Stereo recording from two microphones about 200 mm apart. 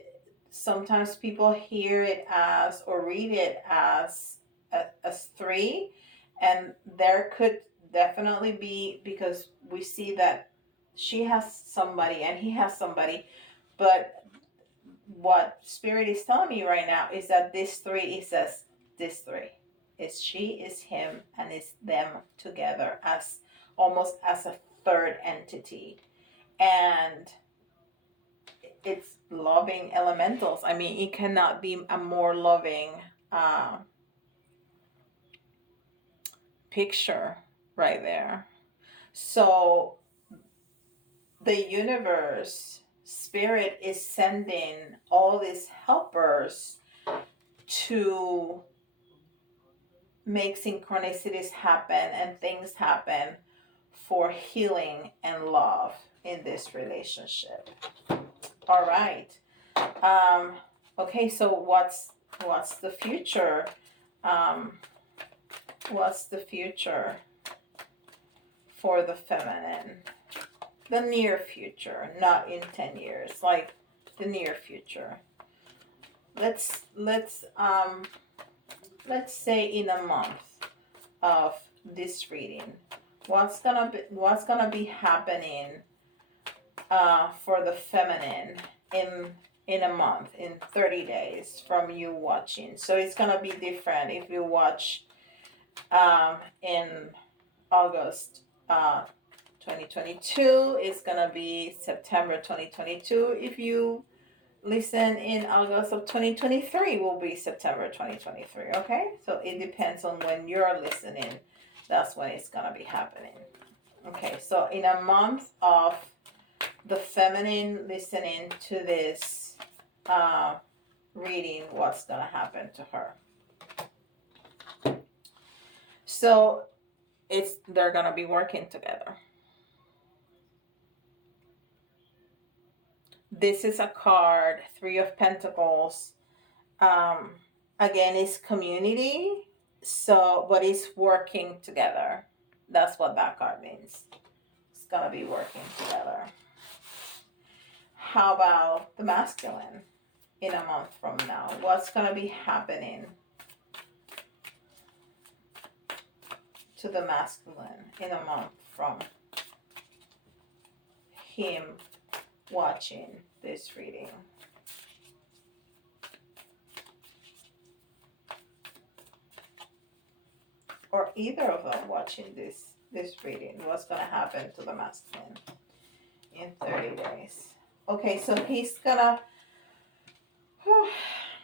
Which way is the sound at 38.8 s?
50° right (ahead or behind).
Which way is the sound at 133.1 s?
50° right (ahead or behind).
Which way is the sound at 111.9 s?
40° right (ahead or behind).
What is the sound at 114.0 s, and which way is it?
Speech, 40° right (ahead or behind).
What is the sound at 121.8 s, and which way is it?
Speech, 40° right (ahead or behind).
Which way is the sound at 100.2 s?
40° right (ahead or behind).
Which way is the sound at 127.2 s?
50° right (ahead or behind).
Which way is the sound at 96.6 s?
40° right (ahead or behind).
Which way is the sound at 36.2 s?
50° right (ahead or behind).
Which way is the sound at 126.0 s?
50° right (ahead or behind).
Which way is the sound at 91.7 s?
40° right (ahead or behind).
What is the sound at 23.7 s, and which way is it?
A woman's voice, 40° right (ahead or behind).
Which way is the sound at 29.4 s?
45° right (ahead or behind).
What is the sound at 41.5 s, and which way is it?
Speech, 45° right (ahead or behind).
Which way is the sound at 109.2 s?
40° right (ahead or behind).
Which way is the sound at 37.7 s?
50° right (ahead or behind).